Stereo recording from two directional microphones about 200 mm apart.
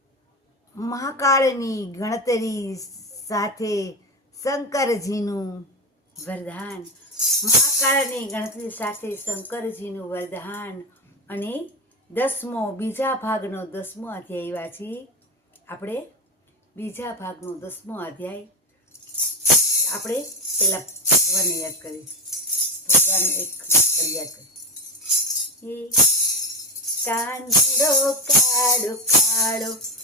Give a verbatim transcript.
મહાકાળની ગણતરી સાથે શંકરજીનું વરદાન. મહાકાળની ગણતરી સાથે શંકરજીનું વરદાન અને દસમો બીજા ભાગનો દસમો અધ્યાય વાંચી આપણે. બીજા ભાગનો દસમો અધ્યાય આપણે પેલા ભગવાનને યાદ કરી. ભગવાન એક યાદ કરી. કાંદો કાળો કાળો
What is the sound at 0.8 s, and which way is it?
Speech, 15° left (ahead or behind).